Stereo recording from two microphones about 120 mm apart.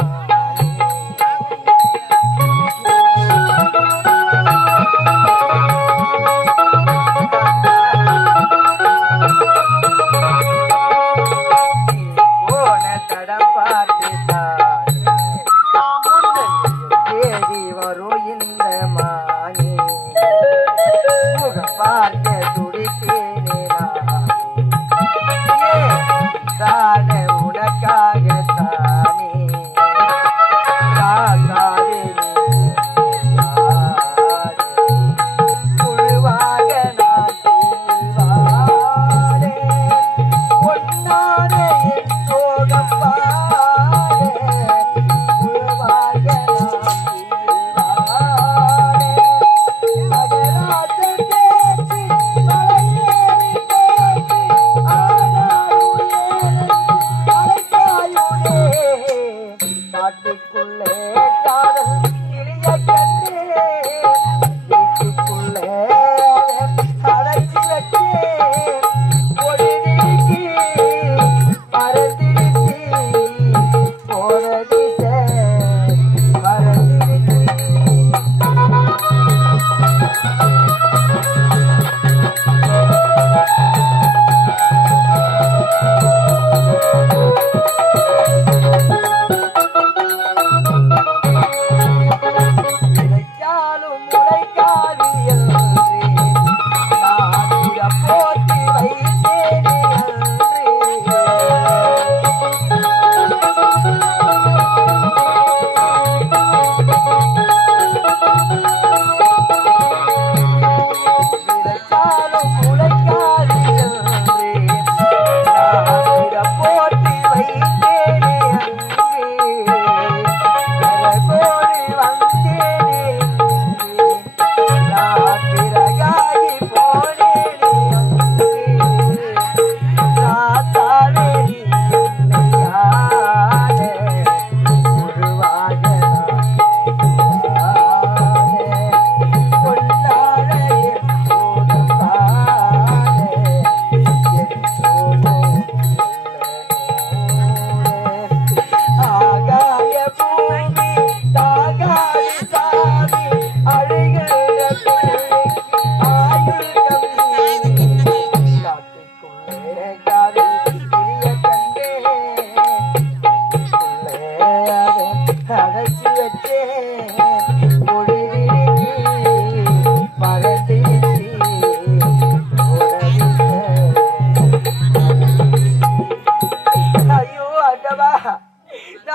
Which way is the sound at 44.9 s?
35° left (ahead or behind).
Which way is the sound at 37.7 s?
30° left (ahead or behind).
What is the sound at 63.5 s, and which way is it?
Music, 30° left (ahead or behind).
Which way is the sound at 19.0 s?
5° right (ahead or behind).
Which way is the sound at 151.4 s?
35° left (ahead or behind).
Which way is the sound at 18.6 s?
15° right (ahead or behind).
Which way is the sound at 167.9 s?
45° left (ahead or behind).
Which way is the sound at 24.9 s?
10° right (ahead or behind).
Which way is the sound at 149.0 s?
60° left (ahead or behind).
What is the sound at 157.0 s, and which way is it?
Music, 45° left (ahead or behind).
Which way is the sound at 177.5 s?
5° right (ahead or behind).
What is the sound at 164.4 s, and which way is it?
Music, 60° left (ahead or behind).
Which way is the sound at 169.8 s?
60° left (ahead or behind).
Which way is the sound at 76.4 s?
45° left (ahead or behind).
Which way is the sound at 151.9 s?
60° left (ahead or behind).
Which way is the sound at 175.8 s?
Centre (ahead or behind).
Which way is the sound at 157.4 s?
65° left (ahead or behind).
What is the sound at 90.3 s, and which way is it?
Music, 35° left (ahead or behind).